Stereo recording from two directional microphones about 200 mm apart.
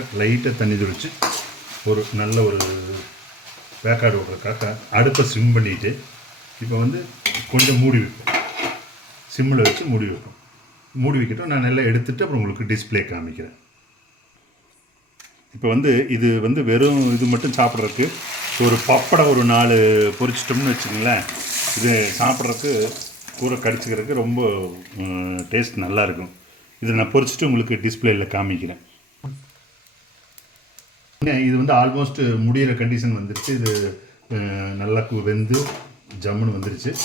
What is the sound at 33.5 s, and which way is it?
Speech, 40° right (ahead or behind).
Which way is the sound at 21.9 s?
40° right (ahead or behind).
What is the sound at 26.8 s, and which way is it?
Speech, 45° right (ahead or behind).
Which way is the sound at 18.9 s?
40° right (ahead or behind).